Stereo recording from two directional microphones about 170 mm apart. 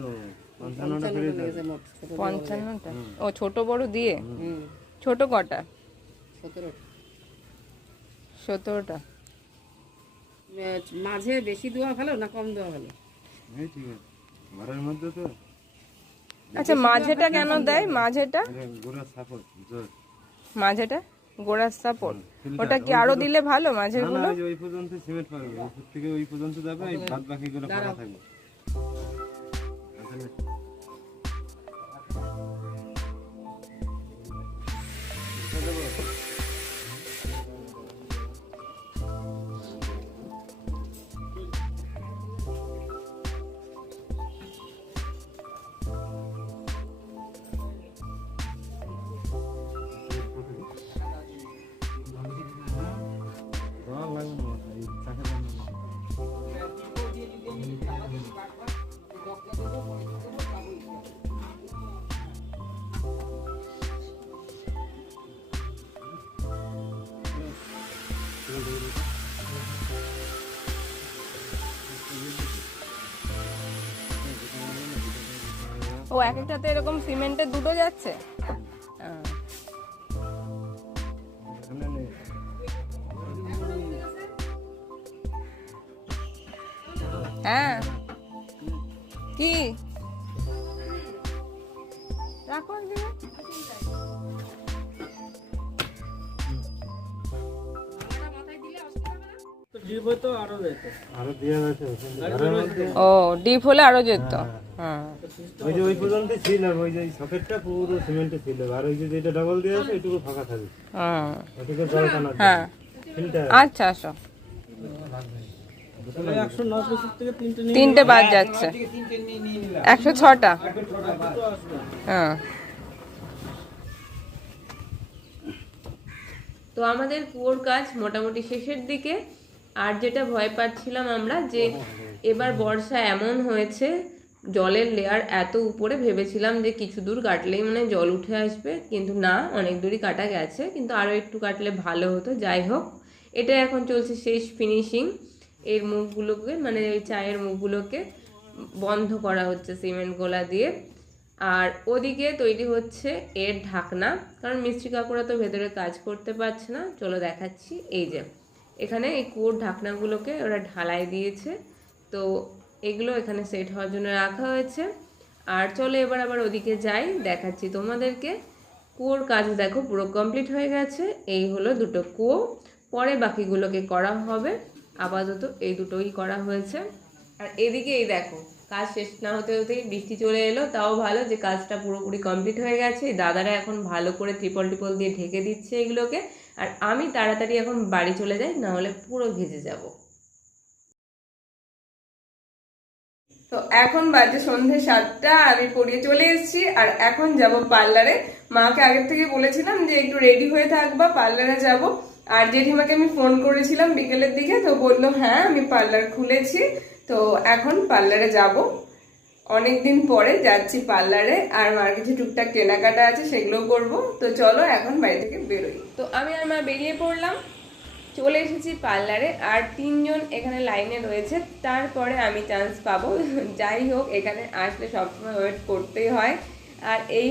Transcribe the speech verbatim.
পঞ্চান্নটা। ও ছোট বড় দিয়ে ছোট কটা? সতেরোটা। মাঝে বেশি দেওয়া ভালো না কম দেওয়া ভালো? ঘরের মধ্যে তো। আচ্ছা মাঝেটা কেন দেয়? মাঝেটা গোড়ার সাপোর্ট, মাঝেটা গোড়ার সাপোর্ট, ওটা কি আরো দিলে ভালো? মাঝের গুলো ওই পর্যন্ত সিমেন্ট পাবে, উপর থেকে ওই পর্যন্ত যাবে, এই বাদ বাকিগুলো ফাঁকা থাকবে। ও এক একটাতে এরকম সিমেন্টের দুটো যাচ্ছে। হ্যাঁ কি রাখো ও ডিপ হলে আরো যেত। হ্যাঁ ওই যে ওই পর্যন্ত ছিল, ওই যে সকেটটা পুরো সিমেন্টে ছিল, আর ওই যে যেটা ডাবল দিয়ে আছে এটুকু ফাঁকা থাকবে। হ্যাঁ ওটাকে জল টানা। হ্যাঁ আচ্ছা আসো। একশো নয় থেকে তিনটে বাদ যাচ্ছে, একশো ছটা। হ্যাঁ তো আমাদের কুয়োর কাজ মোটামুটি শেষের দিকে। আর যেটা ভয় পাচ্ছিলাম আমরা যে এবার বর্ষা এমন হয়েছে, জলের লেয়ার এত উপরে, ভেবেছিলাম যে কিছু দূর কাটলেই মানে জল উঠে আসবে, কিন্তু না, অনেক দূরই কাটা গেছে, কিন্তু আরও একটু কাটলে ভালো হতো। যাই হোক, এটা এখন চলছে শেষ ফিনিশিং। এর মুখগুলোকে মানে এই চায়ের মুখগুলোকে বন্ধ করা হচ্ছে সিমেন্ট গোলা দিয়ে। আর ওদিকে তৈরি হচ্ছে এর ঢাকনা, কারণ মিস্ত্রি কাকুরা তো ভেতরে কাজ করতে পারছে না। চলো দেখাচ্ছি। এই যে এখানে এই কুয়োর ঢাকনাগুলোকে ওরা ঢালাই দিয়েছে, তো এগুলো এখানে সেট হওয়ার জন্য রাখা হয়েছে। আর চলো এবার আবার ওদিকে যাই, দেখাচ্ছি তোমাদেরকে। কুয়োর কাজ দেখো পুরো কমপ্লিট হয়ে গেছে। এই হলো দুটো কুয়ো, পরে বাকিগুলোকে করা হবে। আপাতত এই দুটোই করা হয়েছে। আর এদিকে এই দেখো কাজ শেষ না হতে হতেই বৃষ্টি চলে এলো। তাও ভালো যে কাজটা পুরোপুরি কমপ্লিট হয়ে গেছে। দাদারা এখন ভালো করে ত্রিপল টিপল দিয়ে ঢেকে দিচ্ছে এগুলোকে। আর আমি তাড়াতাড়ি এখন বাড়ি চলে যাই, না হলে পুরো ভিজে যাব। তো এখন বাজে সন্ধ্যে সাতটা, আমি পড়িয়ে চলে এসেছি। আর এখন যাব পার্লারে। মাকে আগের থেকে বলেছিলাম যে একটু রেডি হয়ে থাকবা, পার্লারে যাব। আর জেঠিমাকে আমি ফোন করেছিলাম বিকেলের দিকে, তো বললো হ্যাঁ আমি পার্লার খুলেছি, তো এখন পার্লারে যাব। অনেকদিন পরে যাচ্ছি পার্লারে। আর মার কিছু টুকটাক কেনাকাটা আছে, সেগুলো করব। তো চলো এখন বাড়ি থেকে বেরোই। তো আমি আর মা বেরিয়ে পড়লাম, চলে এসেছি পার্লারে। আর তিনজন এখানে লাইনে রয়েছে, তারপরে আমি চান্স পাবো। যাই হোক, এখানে আসলে সবসময় ওয়েট করতেই হয়। আর এই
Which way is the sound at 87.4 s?
Centre (ahead or behind).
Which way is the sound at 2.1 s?
20° left (ahead or behind).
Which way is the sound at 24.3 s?
10° right (ahead or behind).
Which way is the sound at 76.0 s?
15° left (ahead or behind).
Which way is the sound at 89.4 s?
25° left (ahead or behind).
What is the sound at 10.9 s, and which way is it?
Speech, 45° right (ahead or behind).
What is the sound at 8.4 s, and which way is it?
Speech, 25° left (ahead or behind).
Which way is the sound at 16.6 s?
15° left (ahead or behind).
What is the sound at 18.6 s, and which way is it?
Speech, 5° right (ahead or behind).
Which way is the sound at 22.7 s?
15° left (ahead or behind).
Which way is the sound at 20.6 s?
15° left (ahead or behind).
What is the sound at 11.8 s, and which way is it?
Speech, 70° right (ahead or behind).